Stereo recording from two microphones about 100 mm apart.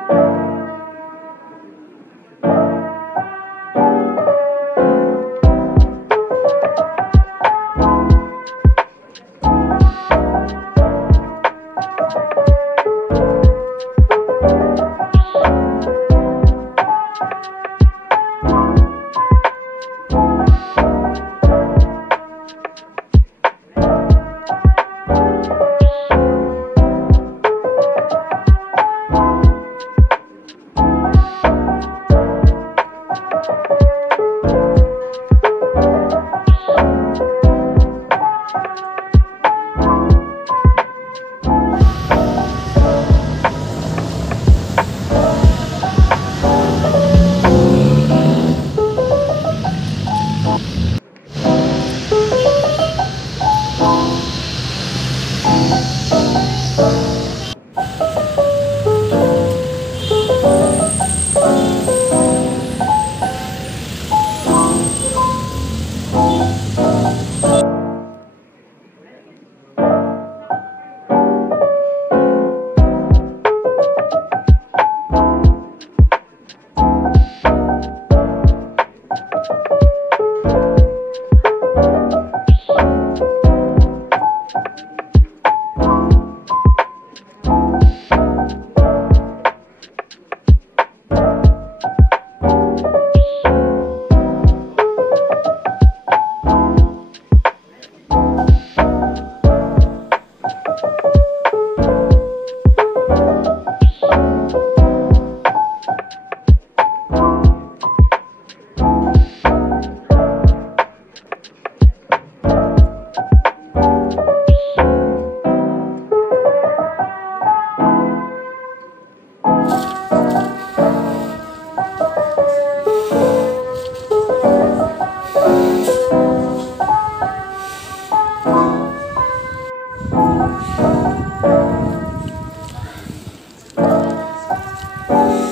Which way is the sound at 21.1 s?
15° right (ahead or behind).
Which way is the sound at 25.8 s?
Centre (ahead or behind).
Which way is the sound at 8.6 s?
Centre (ahead or behind).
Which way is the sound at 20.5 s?
Centre (ahead or behind).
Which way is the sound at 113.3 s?
15° right (ahead or behind).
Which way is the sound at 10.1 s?
15° right (ahead or behind).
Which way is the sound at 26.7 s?
15° right (ahead or behind).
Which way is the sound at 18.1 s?
15° right (ahead or behind).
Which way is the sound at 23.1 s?
15° right (ahead or behind).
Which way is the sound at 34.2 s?
15° right (ahead or behind).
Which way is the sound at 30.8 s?
15° right (ahead or behind).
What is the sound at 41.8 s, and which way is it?
Music, centre (ahead or behind).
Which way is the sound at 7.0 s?
5° right (ahead or behind).